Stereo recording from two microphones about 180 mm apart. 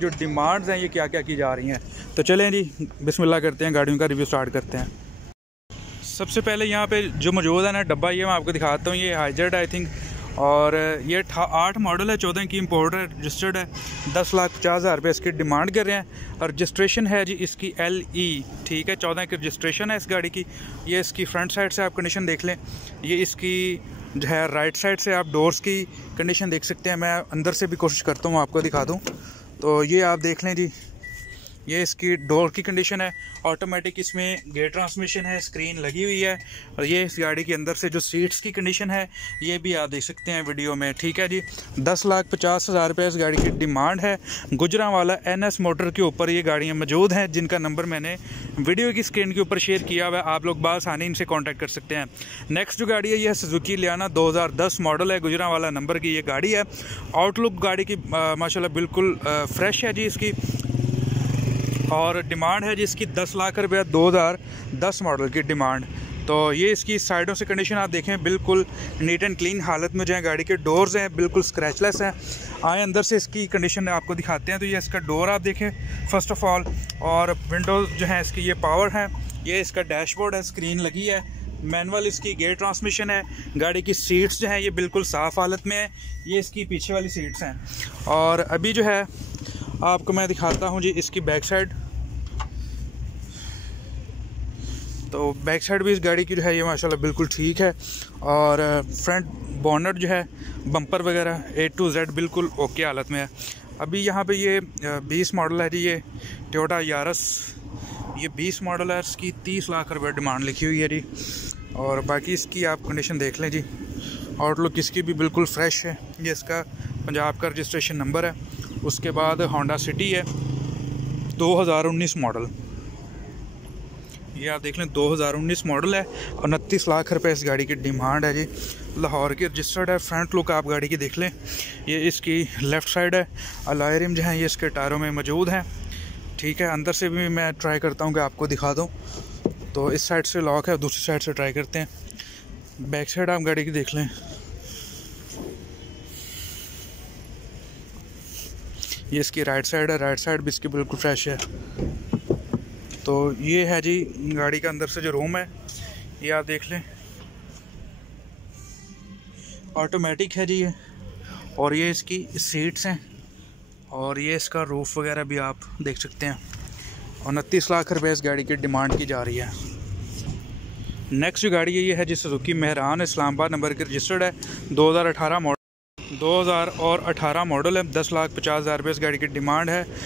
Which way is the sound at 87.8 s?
10° left (ahead or behind).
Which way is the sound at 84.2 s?
10° left (ahead or behind).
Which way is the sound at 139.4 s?
25° left (ahead or behind).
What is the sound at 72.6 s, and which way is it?
Speech, 30° left (ahead or behind).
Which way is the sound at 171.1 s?
5° left (ahead or behind).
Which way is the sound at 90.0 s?
35° left (ahead or behind).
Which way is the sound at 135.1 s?
5° left (ahead or behind).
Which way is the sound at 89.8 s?
40° left (ahead or behind).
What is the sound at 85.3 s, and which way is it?
Speech, 20° left (ahead or behind).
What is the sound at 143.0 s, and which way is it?
Speech, 5° left (ahead or behind).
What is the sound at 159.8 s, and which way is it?
Speech, 30° right (ahead or behind).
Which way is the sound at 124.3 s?
5° left (ahead or behind).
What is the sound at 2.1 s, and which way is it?
Speech, 15° left (ahead or behind).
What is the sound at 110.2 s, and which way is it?
Speech, 10° left (ahead or behind).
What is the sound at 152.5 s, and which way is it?
Speech, 35° left (ahead or behind).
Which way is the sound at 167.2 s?
5° left (ahead or behind).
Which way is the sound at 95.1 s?
5° left (ahead or behind).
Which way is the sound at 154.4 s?
20° left (ahead or behind).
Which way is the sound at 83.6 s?
30° left (ahead or behind).